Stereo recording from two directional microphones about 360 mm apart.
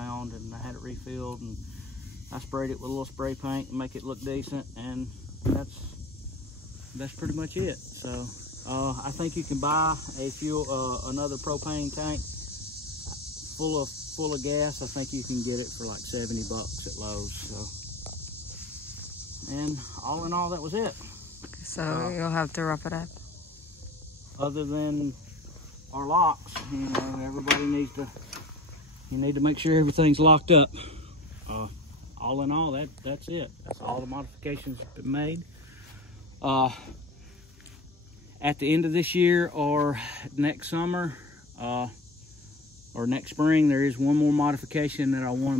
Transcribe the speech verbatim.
and I had it refilled, and I sprayed it with a little spray paint and make it look decent, and that's that's pretty much it. So uh, I think you can buy a fuel uh, another propane tank full of full of gas. I think you can get it for like seventy bucks at Lowe's. So, and all in all, that was it. So uh, you'll have to wrap it up. Other than our locks, you know, everybody needs to. You need to make sure everything's locked up. Uh, all in all, that that's it. That's all the modifications have been made. Uh, at the end of this year or next summer uh, or next spring, there is one more modification that I want to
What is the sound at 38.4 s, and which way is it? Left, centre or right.
Speech, centre.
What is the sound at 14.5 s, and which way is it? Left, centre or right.
Cricket, centre.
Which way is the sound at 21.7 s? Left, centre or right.
Centre.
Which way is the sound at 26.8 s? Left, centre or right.
Centre.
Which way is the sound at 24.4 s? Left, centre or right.
Centre.